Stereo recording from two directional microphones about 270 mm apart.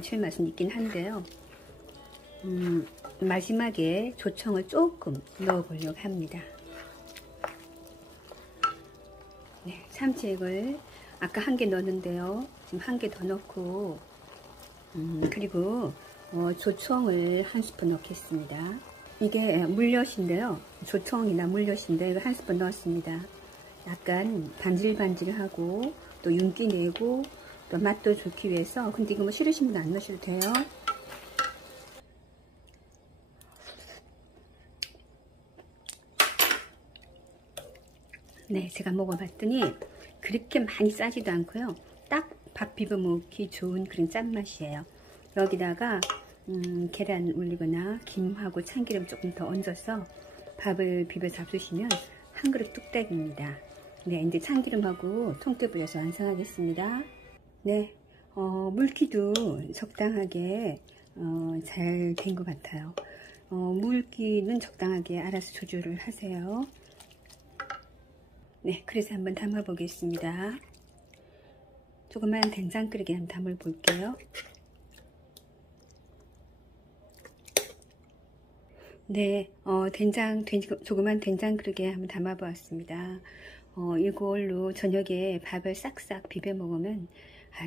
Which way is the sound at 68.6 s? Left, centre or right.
Centre.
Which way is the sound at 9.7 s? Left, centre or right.
Centre.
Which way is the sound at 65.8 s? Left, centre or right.
Centre.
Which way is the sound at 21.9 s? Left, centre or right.
Centre.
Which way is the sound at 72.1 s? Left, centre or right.
Centre.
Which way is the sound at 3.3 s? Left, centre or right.
Centre.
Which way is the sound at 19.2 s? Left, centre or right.
Centre.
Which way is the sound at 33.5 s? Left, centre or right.
Centre.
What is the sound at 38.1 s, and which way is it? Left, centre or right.
Speech, centre.